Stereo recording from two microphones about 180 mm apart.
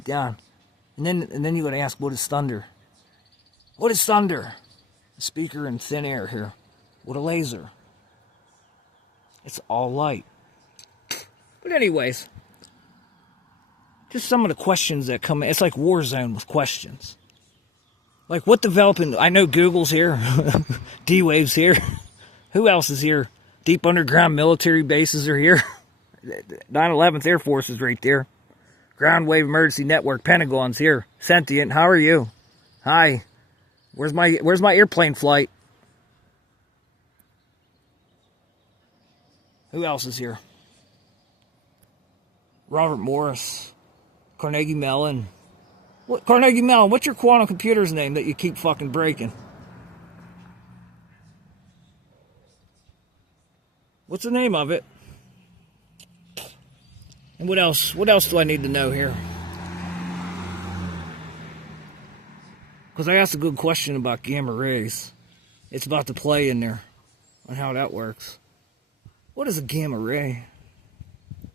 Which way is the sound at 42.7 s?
45° right (ahead or behind).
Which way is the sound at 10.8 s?
65° left (ahead or behind).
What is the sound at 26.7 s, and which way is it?
Speech, 10° left (ahead or behind).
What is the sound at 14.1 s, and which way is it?
Speech, 45° left (ahead or behind).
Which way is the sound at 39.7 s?
30° left (ahead or behind).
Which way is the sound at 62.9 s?
60° right (ahead or behind).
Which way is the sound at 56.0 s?
40° right (ahead or behind).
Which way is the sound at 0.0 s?
20° left (ahead or behind).